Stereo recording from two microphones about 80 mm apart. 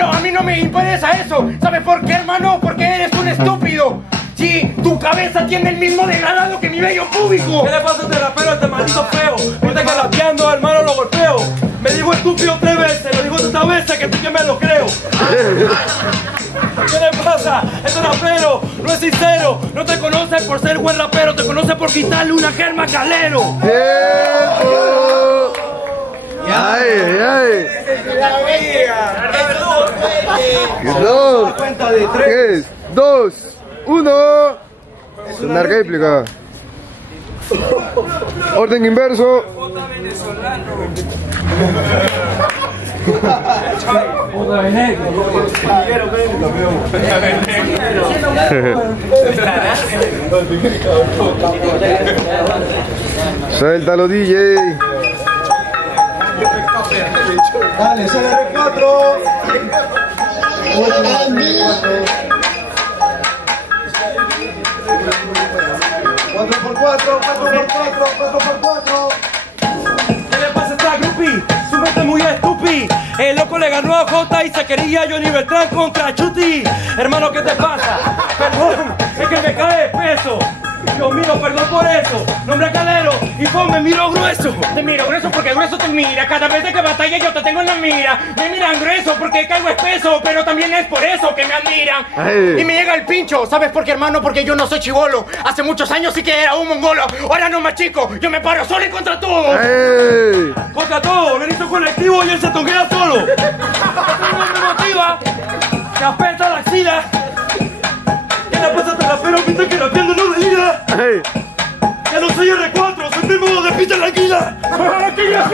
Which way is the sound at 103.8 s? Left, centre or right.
Right.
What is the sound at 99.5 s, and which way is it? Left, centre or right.
Speech, centre.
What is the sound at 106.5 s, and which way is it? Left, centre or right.
Speech, centre.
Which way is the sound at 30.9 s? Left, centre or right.
Centre.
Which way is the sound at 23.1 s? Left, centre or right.
Right.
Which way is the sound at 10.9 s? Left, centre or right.
Left.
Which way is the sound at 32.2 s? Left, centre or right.
Centre.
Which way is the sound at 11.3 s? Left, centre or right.
Centre.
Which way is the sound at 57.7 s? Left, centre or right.
Left.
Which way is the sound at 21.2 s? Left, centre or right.
Centre.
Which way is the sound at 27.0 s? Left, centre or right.
Centre.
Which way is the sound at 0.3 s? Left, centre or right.
Centre.